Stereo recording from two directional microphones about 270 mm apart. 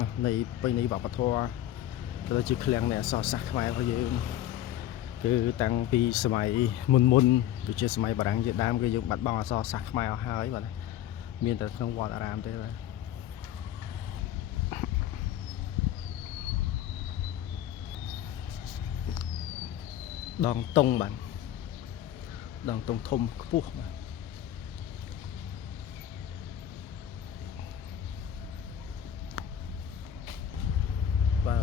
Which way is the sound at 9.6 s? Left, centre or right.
Centre.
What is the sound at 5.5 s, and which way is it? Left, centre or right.
Speech, centre.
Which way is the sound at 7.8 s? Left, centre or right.
Centre.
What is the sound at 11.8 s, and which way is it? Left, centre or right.
Speech, centre.